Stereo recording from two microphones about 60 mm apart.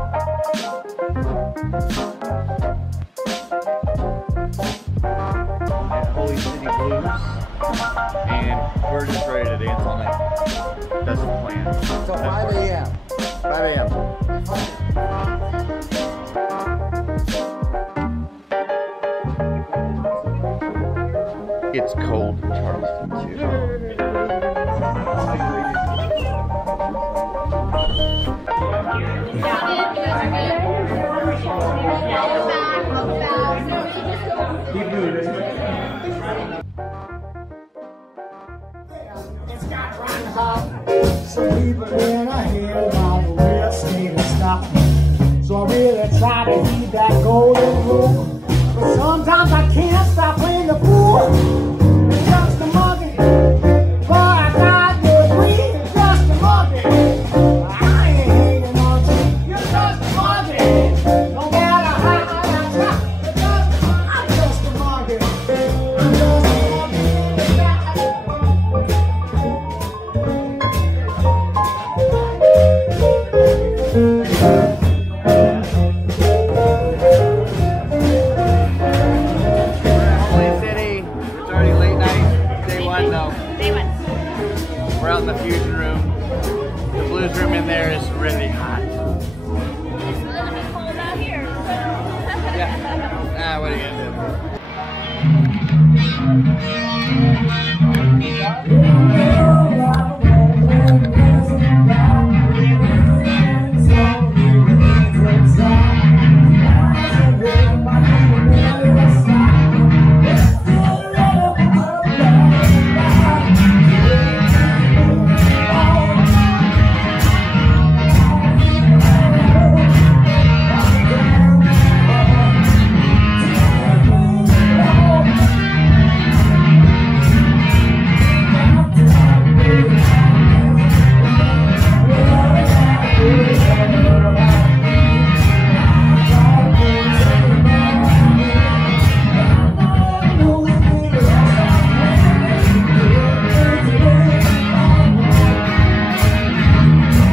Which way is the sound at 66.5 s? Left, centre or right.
Centre.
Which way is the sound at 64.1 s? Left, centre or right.
Right.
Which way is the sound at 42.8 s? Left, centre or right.
Right.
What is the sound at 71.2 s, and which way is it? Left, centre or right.
Music, right.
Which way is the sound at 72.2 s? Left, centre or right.
Centre.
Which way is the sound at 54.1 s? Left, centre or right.
Right.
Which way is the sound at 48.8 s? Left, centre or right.
Right.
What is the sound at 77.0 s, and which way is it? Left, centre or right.
Music, centre.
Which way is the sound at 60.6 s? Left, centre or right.
Centre.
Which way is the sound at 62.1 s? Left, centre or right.
Centre.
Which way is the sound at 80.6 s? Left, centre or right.
Centre.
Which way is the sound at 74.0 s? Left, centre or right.
Centre.